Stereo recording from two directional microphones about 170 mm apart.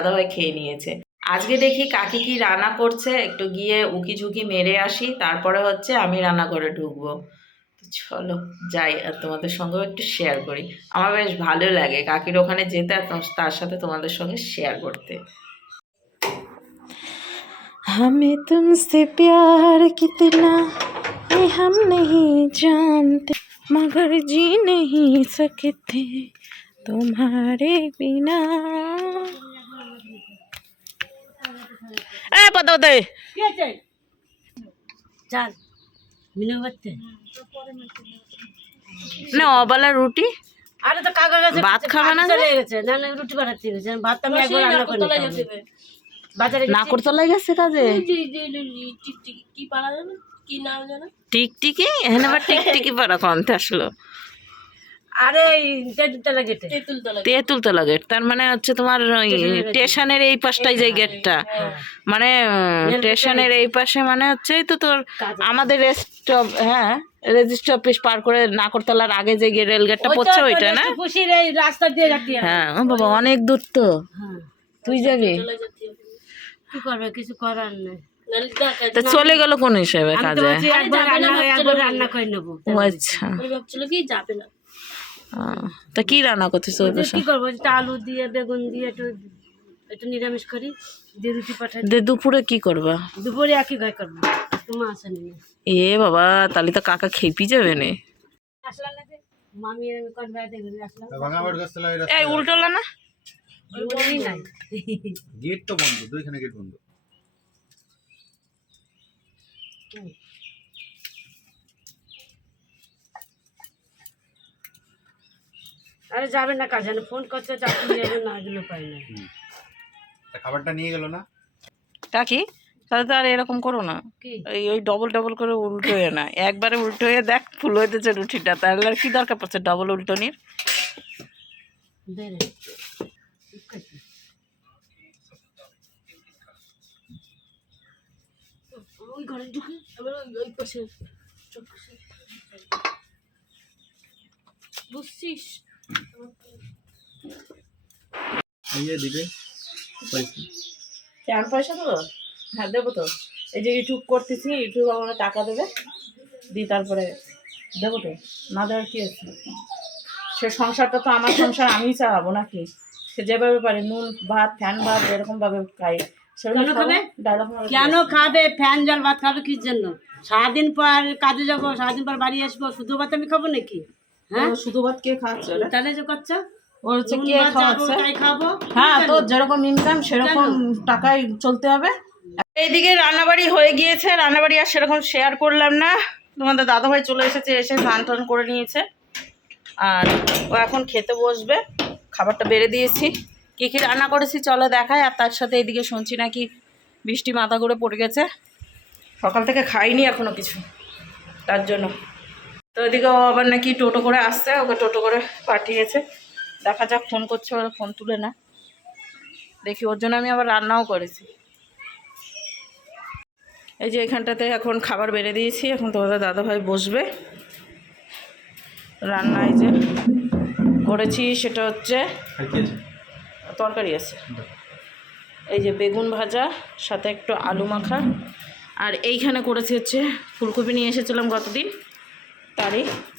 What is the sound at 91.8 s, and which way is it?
Speech, 15° left (ahead or behind).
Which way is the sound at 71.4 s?
25° right (ahead or behind).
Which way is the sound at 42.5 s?
25° right (ahead or behind).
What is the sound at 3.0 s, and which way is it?
Speech, 5° right (ahead or behind).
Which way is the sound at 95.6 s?
10° left (ahead or behind).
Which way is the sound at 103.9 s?
20° right (ahead or behind).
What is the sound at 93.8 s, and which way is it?
Speech, 20° right (ahead or behind).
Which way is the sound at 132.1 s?
15° left (ahead or behind).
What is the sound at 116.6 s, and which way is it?
Speech, 20° right (ahead or behind).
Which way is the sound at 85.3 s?
5° left (ahead or behind).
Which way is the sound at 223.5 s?
Centre (ahead or behind).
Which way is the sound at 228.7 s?
10° right (ahead or behind).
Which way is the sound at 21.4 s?
15° right (ahead or behind).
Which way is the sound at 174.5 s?
15° right (ahead or behind).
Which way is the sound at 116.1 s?
15° right (ahead or behind).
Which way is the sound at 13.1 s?
25° left (ahead or behind).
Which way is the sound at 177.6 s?
40° left (ahead or behind).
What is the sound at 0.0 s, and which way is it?
Speech, centre (ahead or behind).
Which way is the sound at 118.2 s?
25° right (ahead or behind).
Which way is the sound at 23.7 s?
15° left (ahead or behind).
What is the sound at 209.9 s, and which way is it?
Speech, centre (ahead or behind).